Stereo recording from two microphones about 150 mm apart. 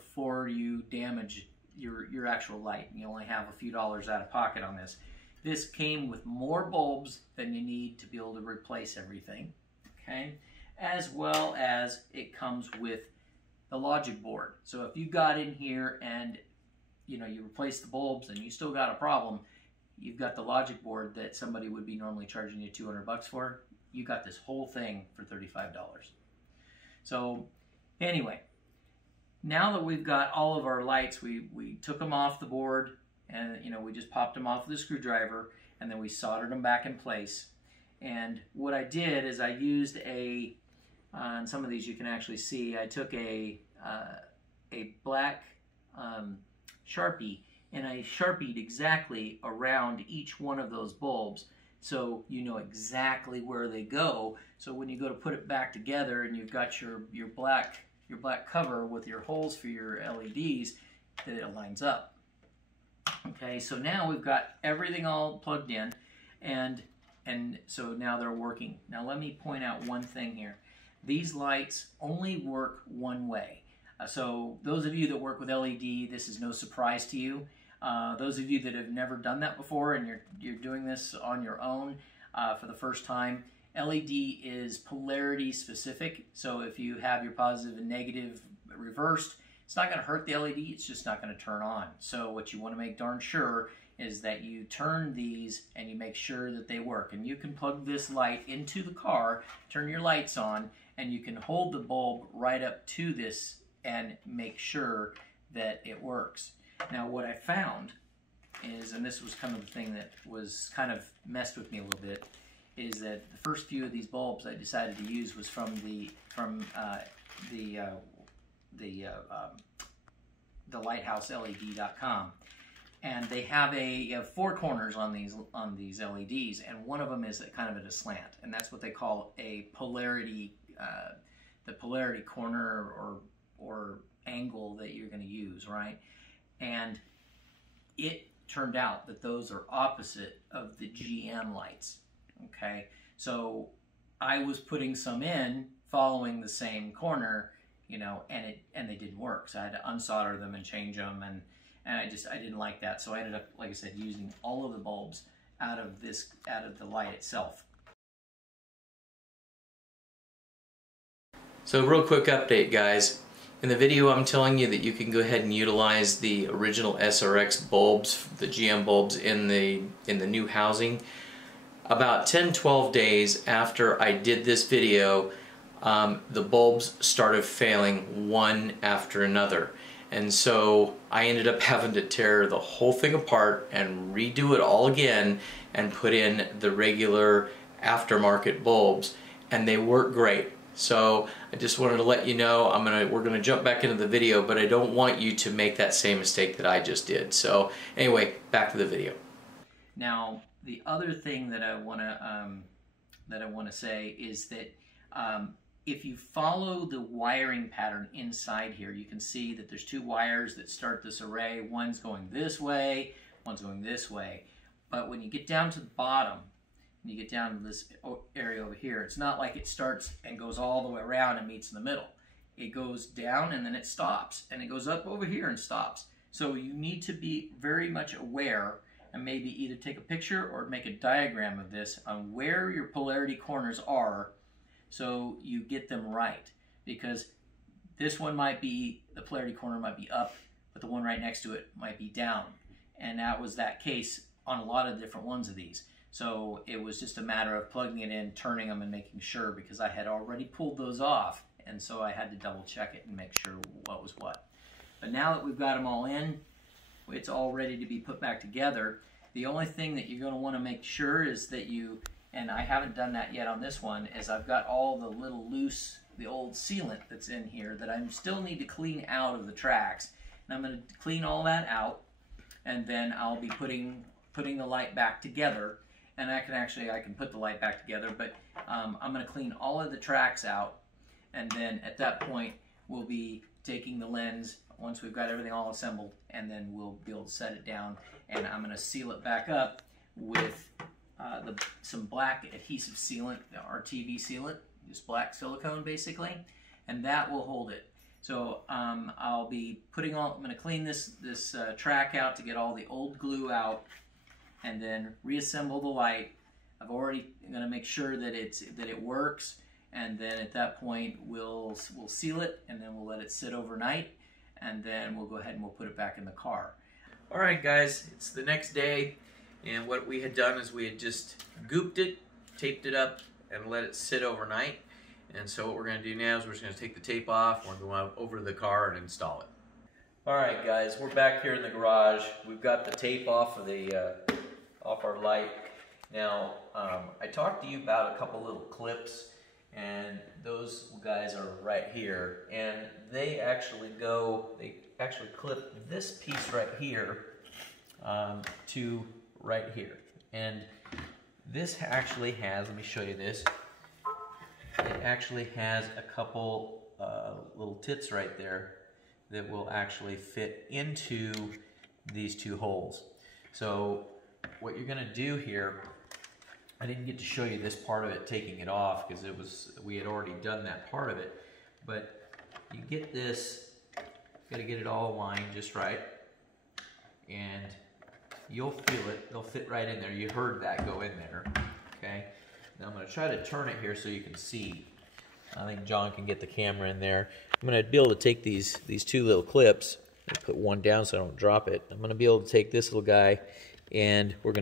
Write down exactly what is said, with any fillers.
before you damage your, your actual light. You only have a few dollars out of pocket on this. This came with more bulbs than you need to be able to replace everything, okay? As well as it comes with the logic board. So if you got in here and you know you replace the bulbs and you still got a problem, you've got the logic board that somebody would be normally charging you two hundred bucks for. You got this whole thing for thirty-five dollars. So anyway, now that we've got all of our lights, we, we took them off the board and you know we just popped them off with a screwdriver and then we soldered them back in place. And what I did is I used a, on some of these you can actually see, I took a, uh, a black um, Sharpie and I Sharpied exactly around each one of those bulbs so you know exactly where they go. So when you go to put it back together and you've got your, your, black, your black cover with your holes for your L E Ds, that it lines up. Okay, so now we've got everything all plugged in and, and so now they're working. Now let me point out one thing here. These lights only work one way. Uh, so those of you that work with L E D, this is no surprise to you. Uh, those of you that have never done that before and you're, you're doing this on your own uh, for the first time, L E D is polarity specific. So if you have your positive and negative reversed, it's not going to hurt the L E D, it's just not going to turn on. So what you want to make darn sure is that you turn these and you make sure that they work. And you can plug this light into the car, turn your lights on, and you can hold the bulb right up to this and make sure that it works. Now what I found is, and this was kind of the thing that was kind of messed with me a little bit, is that the first few of these bulbs I decided to use was from the from uh, the uh, the uh, um, the lighthouse L E D dot com, and they have a you have four corners on these on these L E Ds, and one of them is kind of at a slant, and that's what they call a polarity uh, the polarity corner or or angle that you're going to use, right? And it turned out that those are opposite of the G M lights. Okay, so I was putting some in following the same corner, you know, and it and they didn't work. So I had to unsolder them and change them, and and I just I didn't like that. So I ended up, like I said, using all of the bulbs out of this out of the light itself. So real quick update, guys. In the video I'm telling you that you can go ahead and utilize the original S R X bulbs, the G M bulbs in the in the new housing. About ten twelve days after I did this video, um, the bulbs started failing one after another. And so I ended up having to tear the whole thing apart and redo it all again and put in the regular aftermarket bulbs, and they work great. So I just wanted to let you know I'm gonna we're gonna jump back into the video, but I don't want you to make that same mistake that I just did. So anyway, back to the video. Now the other thing that I want to um, that I want to say is that um, if you follow the wiring pattern inside here, you can see that there's two wires that start this array. One's going this way, one's going this way. But when you get down to the bottom, when you get down to this area over here, it's not like it starts and goes all the way around and meets in the middle. It goes down and then it stops, and it goes up over here and stops. So you need to be very much aware and maybe either take a picture or make a diagram of this on where your polarity corners are so you get them right. Because this one might be, the polarity corner might be up, but the one right next to it might be down. And that was that case on a lot of different ones of these. So it was just a matter of plugging it in, turning them, and making sure, because I had already pulled those off, and so I had to double check it and make sure what was what. But now that we've got them all in, it's all ready to be put back together. The only thing that you're going to want to make sure is that you, and I haven't done that yet on this one, is I've got all the little loose, the old sealant that's in here that I still need to clean out of the tracks. And I'm going to clean all that out, and then I'll be putting putting the light back together. And I can actually, I can put the light back together, but um, I'm going to clean all of the tracks out, and then at that point we'll be taking the lens once we've got everything all assembled, and then we'll be able to set it down, and I'm going to seal it back up with uh, the, some black adhesive sealant, the R T V sealant, just black silicone basically, and that will hold it. So um, I'll be putting all, I'm going to clean this, this uh, track out to get all the old glue out, and then reassemble the light. I've already going to make sure that it's that it works, and then at that point we'll we'll seal it, and then we'll let it sit overnight, and then we'll go ahead and we'll put it back in the car. All right, guys, it's the next day, and what we had done is we had just gooped it, taped it up, and let it sit overnight. And so what we're going to do now is we're just going to take the tape off, we're going to go over to the car and install it. All right, guys, we're back here in the garage. We've got the tape off of the uh, off our light. Now, um, I talked to you about a couple little clips, and those guys are right here, and they actually go, they actually clip this piece right here um, to right here. And this actually has, let me show you this, it actually has a couple uh, little tits right there that will actually fit into these two holes. So what you're going to do here, I didn't get to show you this part of it, taking it off, because it was, we had already done that part of it, but you get this, got to get it all aligned just right, and you'll feel it, they'll fit right in there. You heard that go in there, okay? Now I'm going to try to turn it here so you can see. I think John can get the camera in there. I'm going to be able to take these, these two little clips, and put one down so I don't drop it. I'm going to be able to take this little guy, and we're going to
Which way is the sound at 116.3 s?
10° left (ahead or behind).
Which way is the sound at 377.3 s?
5° left (ahead or behind).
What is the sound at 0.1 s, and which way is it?
Speech, 15° left (ahead or behind).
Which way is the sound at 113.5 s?
10° left (ahead or behind).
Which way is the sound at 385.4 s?
20° left (ahead or behind).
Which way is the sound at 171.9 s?
Centre (ahead or behind).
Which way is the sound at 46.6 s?
10° left (ahead or behind).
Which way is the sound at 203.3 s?
10° left (ahead or behind).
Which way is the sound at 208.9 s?
10° left (ahead or behind).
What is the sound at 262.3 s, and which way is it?
Speech, 5° left (ahead or behind).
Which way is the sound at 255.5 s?
15° left (ahead or behind).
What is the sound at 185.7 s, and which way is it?
Speech, centre (ahead or behind).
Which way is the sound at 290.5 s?
Centre (ahead or behind).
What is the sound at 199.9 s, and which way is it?
Speech, 15° left (ahead or behind).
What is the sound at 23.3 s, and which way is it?
Speech, 15° left (ahead or behind).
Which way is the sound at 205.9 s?
10° left (ahead or behind).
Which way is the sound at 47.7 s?
15° left (ahead or behind).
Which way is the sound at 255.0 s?
15° left (ahead or behind).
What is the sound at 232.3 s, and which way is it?
Speech, 10° left (ahead or behind).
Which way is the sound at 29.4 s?
10° left (ahead or behind).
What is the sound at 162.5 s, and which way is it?
Speech, centre (ahead or behind).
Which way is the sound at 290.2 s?
10° right (ahead or behind).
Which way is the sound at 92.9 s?
10° left (ahead or behind).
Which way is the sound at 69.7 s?
15° left (ahead or behind).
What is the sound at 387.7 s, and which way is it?
Speech, 55° left (ahead or behind).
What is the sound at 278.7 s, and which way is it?
Speech, 15° left (ahead or behind).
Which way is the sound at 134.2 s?
15° left (ahead or behind).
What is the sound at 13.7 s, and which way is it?
Speech, 15° left (ahead or behind).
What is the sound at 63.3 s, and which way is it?
Speech, 10° left (ahead or behind).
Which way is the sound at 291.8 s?
5° left (ahead or behind).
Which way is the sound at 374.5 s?
5° left (ahead or behind).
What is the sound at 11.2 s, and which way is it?
Speech, 10° left (ahead or behind).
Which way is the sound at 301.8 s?
10° left (ahead or behind).